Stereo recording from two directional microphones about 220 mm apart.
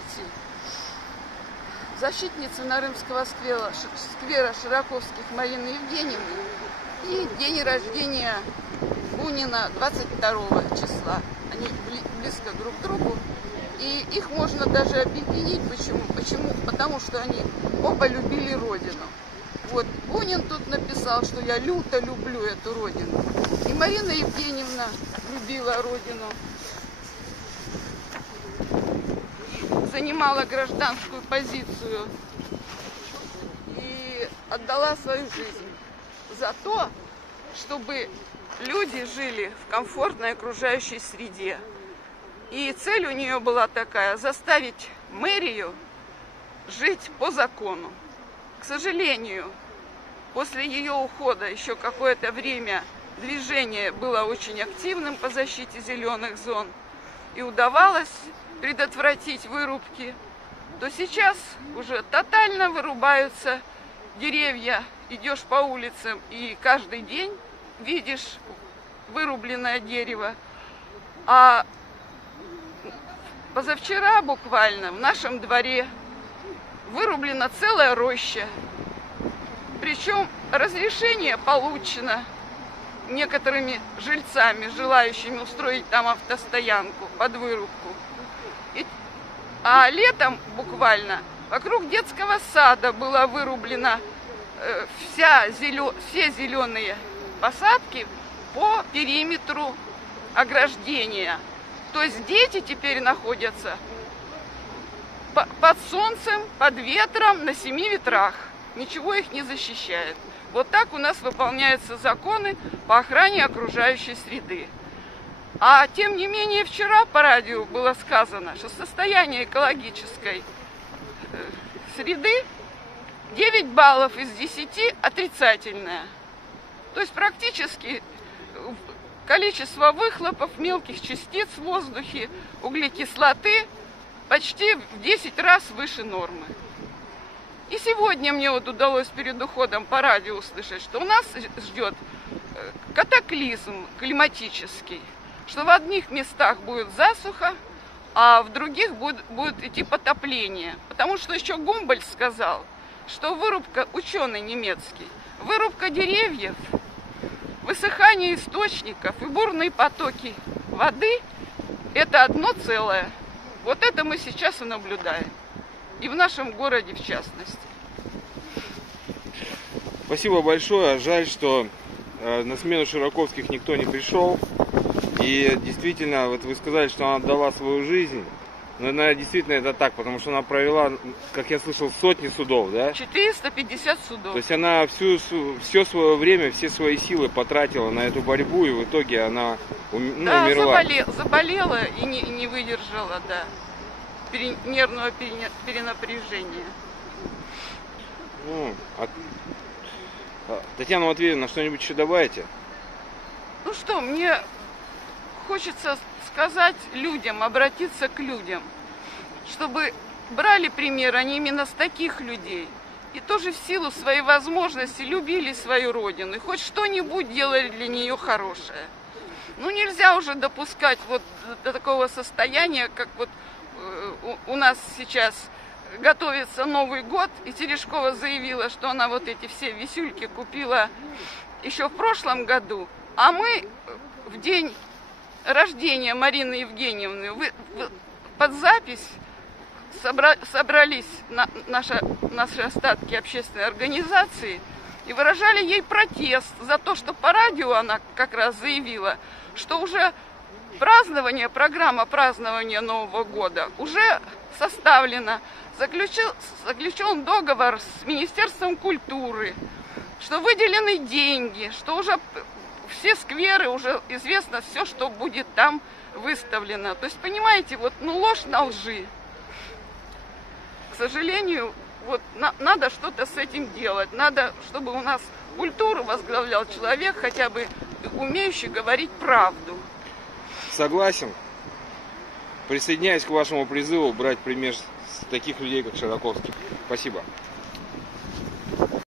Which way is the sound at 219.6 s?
Centre (ahead or behind).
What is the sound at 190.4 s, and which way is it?
Speech, 10° left (ahead or behind).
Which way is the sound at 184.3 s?
5° left (ahead or behind).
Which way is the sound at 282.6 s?
5° left (ahead or behind).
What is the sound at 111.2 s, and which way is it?
Speech, centre (ahead or behind).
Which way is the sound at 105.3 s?
Centre (ahead or behind).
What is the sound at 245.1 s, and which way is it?
Speech, 5° right (ahead or behind).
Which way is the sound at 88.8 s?
Centre (ahead or behind).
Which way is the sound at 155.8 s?
Centre (ahead or behind).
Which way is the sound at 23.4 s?
20° left (ahead or behind).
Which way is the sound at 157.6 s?
Centre (ahead or behind).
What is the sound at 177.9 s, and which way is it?
Speech, 5° left (ahead or behind).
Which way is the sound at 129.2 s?
Centre (ahead or behind).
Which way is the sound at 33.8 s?
10° left (ahead or behind).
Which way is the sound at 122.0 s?
Centre (ahead or behind).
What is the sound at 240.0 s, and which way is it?
Speech, 5° right (ahead or behind).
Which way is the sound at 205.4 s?
5° right (ahead or behind).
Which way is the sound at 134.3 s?
Centre (ahead or behind).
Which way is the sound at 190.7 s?
Centre (ahead or behind).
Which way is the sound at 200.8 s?
5° left (ahead or behind).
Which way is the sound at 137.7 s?
Centre (ahead or behind).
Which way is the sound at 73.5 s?
Centre (ahead or behind).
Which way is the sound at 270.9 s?
5° right (ahead or behind).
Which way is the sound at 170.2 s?
5° left (ahead or behind).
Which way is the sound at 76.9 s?
5° left (ahead or behind).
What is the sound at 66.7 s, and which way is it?
Speech, centre (ahead or behind).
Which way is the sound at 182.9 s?
5° right (ahead or behind).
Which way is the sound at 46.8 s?
5° left (ahead or behind).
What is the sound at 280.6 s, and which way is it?
Speech, 5° left (ahead or behind).